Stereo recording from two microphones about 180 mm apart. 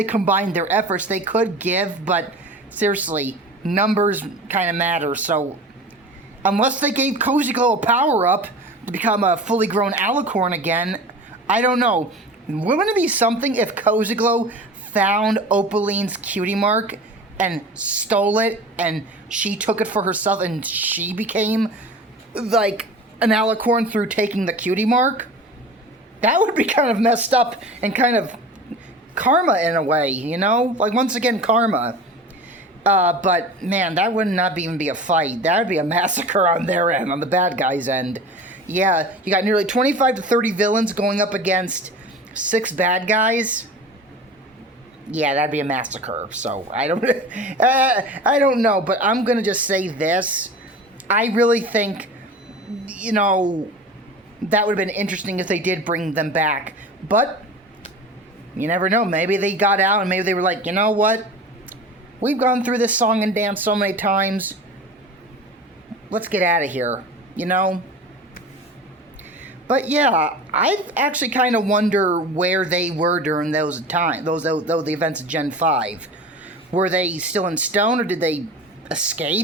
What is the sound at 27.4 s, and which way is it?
Speech, 10° right (ahead or behind).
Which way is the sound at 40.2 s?
45° right (ahead or behind).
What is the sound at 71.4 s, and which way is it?
Speech, 45° right (ahead or behind).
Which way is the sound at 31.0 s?
5° right (ahead or behind).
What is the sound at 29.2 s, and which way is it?
Speech, 10° right (ahead or behind).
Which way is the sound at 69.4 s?
10° right (ahead or behind).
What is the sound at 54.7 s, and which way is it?
A man's voice, 10° right (ahead or behind).